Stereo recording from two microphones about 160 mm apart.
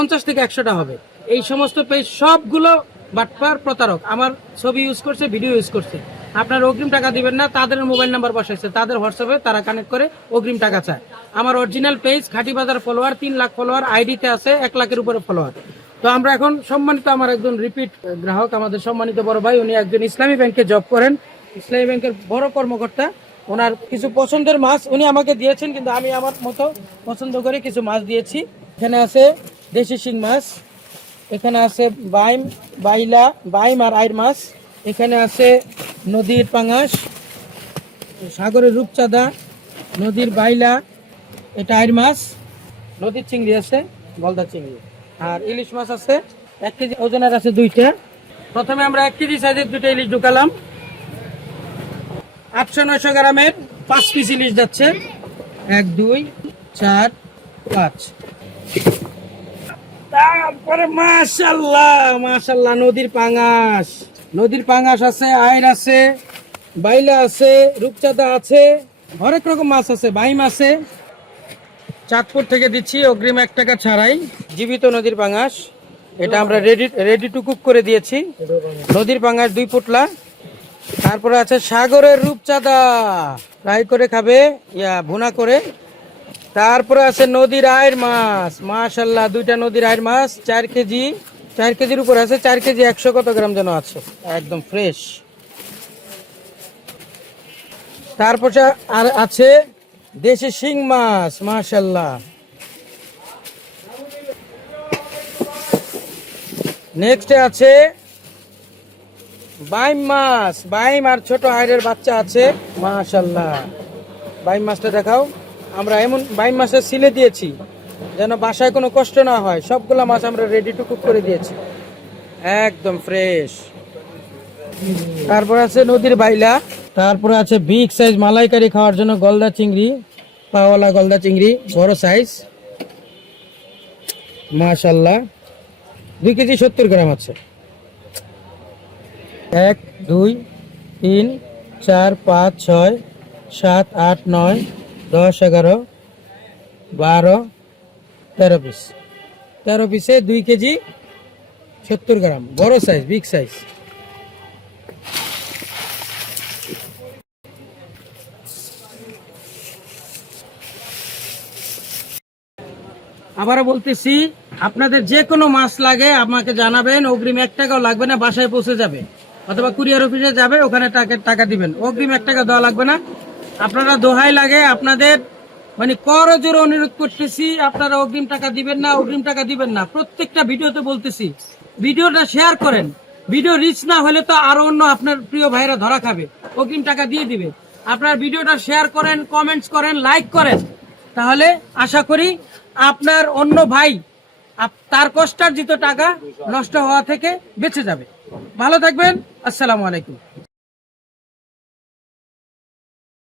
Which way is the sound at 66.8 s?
60° right (ahead or behind).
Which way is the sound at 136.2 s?
50° left (ahead or behind).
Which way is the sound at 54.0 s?
50° right (ahead or behind).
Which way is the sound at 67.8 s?
60° right (ahead or behind).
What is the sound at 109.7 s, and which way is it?
Speech, 5° left (ahead or behind).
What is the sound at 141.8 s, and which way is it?
Speech, 30° left (ahead or behind).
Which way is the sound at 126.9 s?
35° left (ahead or behind).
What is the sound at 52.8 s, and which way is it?
Speech, 15° right (ahead or behind).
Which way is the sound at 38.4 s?
45° right (ahead or behind).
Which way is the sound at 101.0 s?
5° left (ahead or behind).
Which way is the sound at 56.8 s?
90° right.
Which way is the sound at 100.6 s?
20° left (ahead or behind).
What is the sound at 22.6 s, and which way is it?
Speech, centre (ahead or behind).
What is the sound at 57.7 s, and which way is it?
Speech, 70° right (ahead or behind).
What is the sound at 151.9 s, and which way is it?
Speech, 45° left (ahead or behind).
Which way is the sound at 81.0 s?
10° left (ahead or behind).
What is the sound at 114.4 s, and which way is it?
A man's voice, centre (ahead or behind).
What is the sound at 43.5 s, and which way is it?
Speech, 70° right (ahead or behind).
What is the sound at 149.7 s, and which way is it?
Speech, 40° left (ahead or behind).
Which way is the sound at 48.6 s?
Centre (ahead or behind).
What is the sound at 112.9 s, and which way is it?
Speech, 20° left (ahead or behind).